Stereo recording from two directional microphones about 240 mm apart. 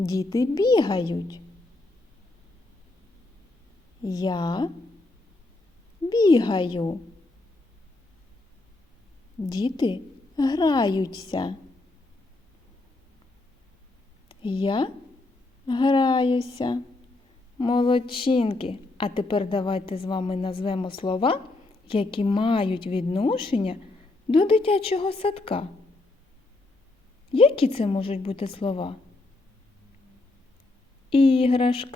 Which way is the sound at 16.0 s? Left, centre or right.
Centre.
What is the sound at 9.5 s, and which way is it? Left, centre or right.
A woman's voice, centre.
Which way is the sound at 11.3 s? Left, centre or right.
Centre.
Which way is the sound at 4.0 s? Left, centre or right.
Centre.